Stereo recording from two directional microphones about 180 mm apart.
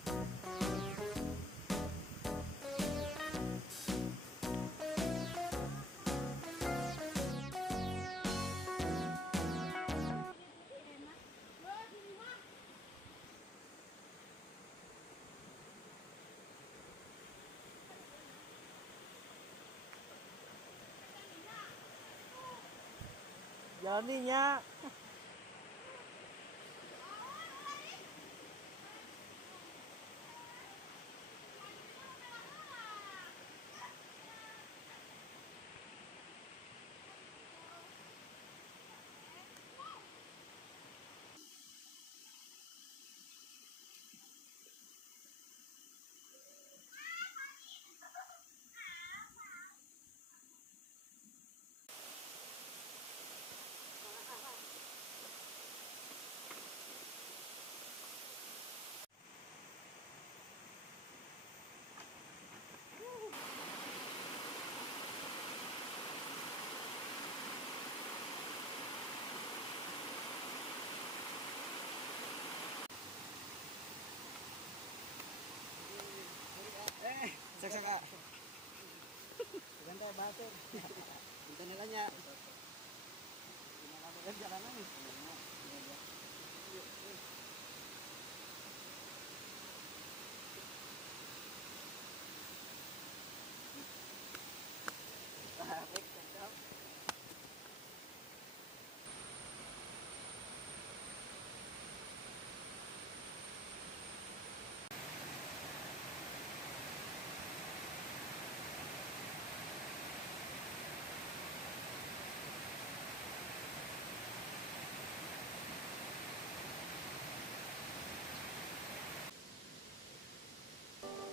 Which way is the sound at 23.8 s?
20° right (ahead or behind).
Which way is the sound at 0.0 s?
Centre (ahead or behind).